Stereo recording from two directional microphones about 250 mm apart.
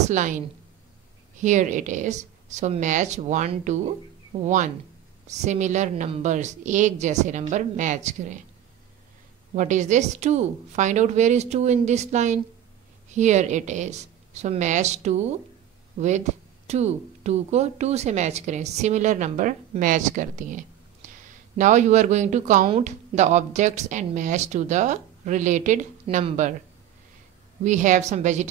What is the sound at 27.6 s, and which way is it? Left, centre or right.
Speech, right.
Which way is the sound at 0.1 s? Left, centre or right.
Right.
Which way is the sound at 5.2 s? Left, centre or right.
Right.